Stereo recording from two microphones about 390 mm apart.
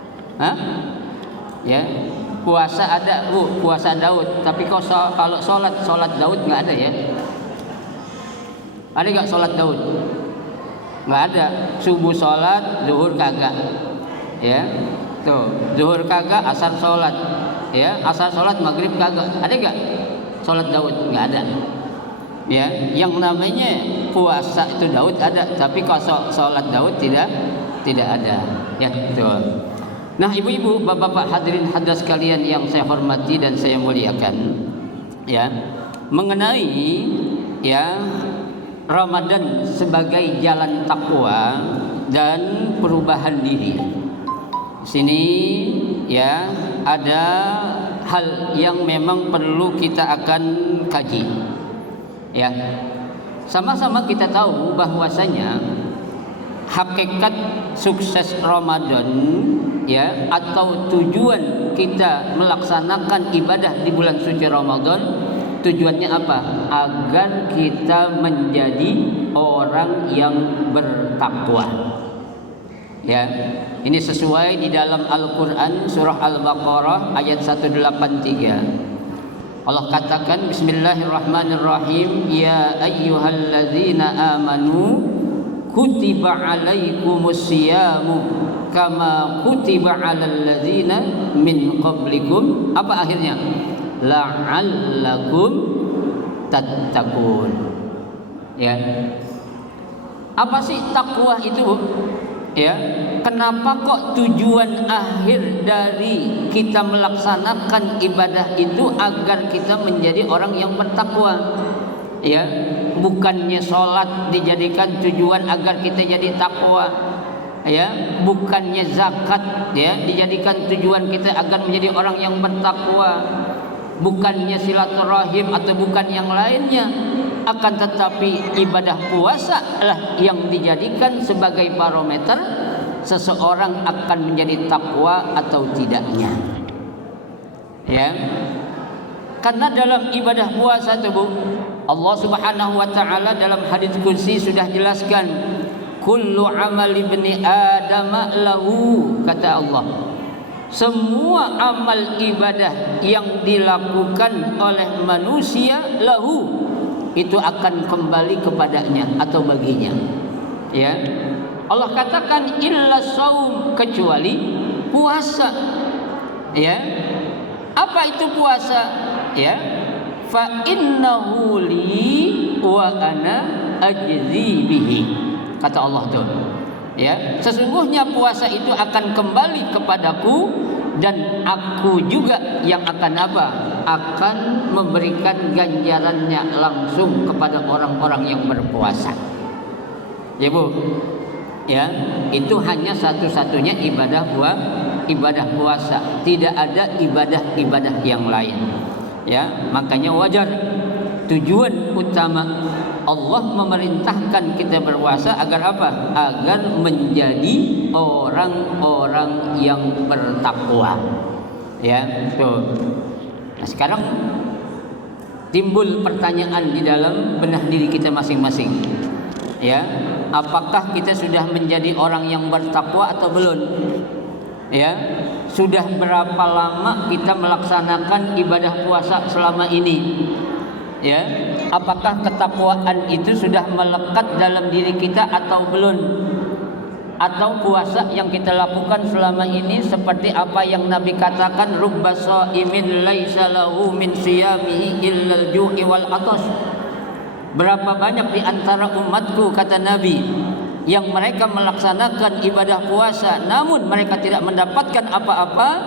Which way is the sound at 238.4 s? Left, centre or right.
Left.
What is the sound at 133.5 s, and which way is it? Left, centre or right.
Speech, left.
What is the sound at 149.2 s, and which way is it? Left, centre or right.
A man's voice, left.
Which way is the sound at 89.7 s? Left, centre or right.
Left.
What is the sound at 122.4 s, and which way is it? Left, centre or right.
A man's voice, left.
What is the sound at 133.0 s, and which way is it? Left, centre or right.
A woman's voice, left.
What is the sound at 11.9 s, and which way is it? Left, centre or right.
A man's voice, left.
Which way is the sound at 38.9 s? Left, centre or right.
Left.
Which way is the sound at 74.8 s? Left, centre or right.
Left.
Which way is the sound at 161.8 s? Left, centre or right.
Left.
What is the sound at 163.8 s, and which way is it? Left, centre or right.
A man's voice, left.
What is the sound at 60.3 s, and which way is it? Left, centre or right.
A man's voice, left.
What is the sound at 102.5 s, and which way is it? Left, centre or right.
A man's voice, left.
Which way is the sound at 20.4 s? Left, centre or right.
Left.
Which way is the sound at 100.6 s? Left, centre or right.
Left.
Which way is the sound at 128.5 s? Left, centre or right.
Left.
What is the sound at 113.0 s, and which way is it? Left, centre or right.
A man's voice, left.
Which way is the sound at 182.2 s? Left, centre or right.
Left.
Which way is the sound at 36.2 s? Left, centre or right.
Left.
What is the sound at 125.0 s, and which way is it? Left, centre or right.
A man's voice, left.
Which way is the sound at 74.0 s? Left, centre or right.
Left.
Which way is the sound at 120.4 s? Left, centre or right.
Left.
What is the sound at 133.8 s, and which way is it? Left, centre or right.
A woman's voice, left.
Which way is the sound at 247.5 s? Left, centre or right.
Left.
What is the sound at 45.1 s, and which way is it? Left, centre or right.
A man's voice, left.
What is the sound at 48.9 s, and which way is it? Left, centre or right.
A man's voice, left.